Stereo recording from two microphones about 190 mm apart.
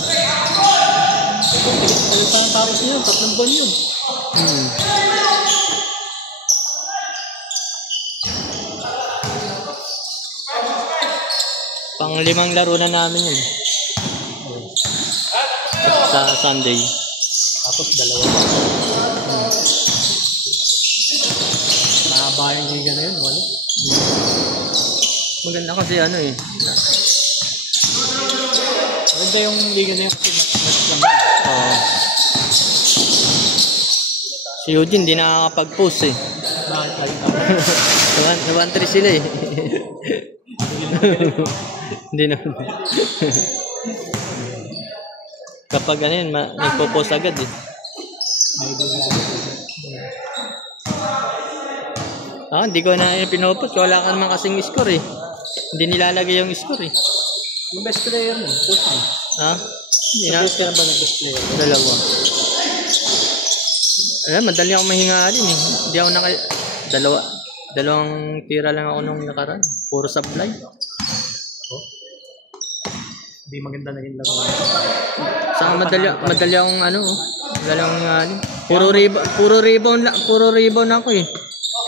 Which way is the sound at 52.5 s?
45° left (ahead or behind).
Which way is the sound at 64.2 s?
50° left (ahead or behind).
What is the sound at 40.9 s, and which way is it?
Speech, 45° left (ahead or behind).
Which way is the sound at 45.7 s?
30° left (ahead or behind).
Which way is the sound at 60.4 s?
25° left (ahead or behind).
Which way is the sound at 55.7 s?
40° left (ahead or behind).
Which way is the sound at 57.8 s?
15° left (ahead or behind).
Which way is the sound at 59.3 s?
45° left (ahead or behind).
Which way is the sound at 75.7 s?
65° left (ahead or behind).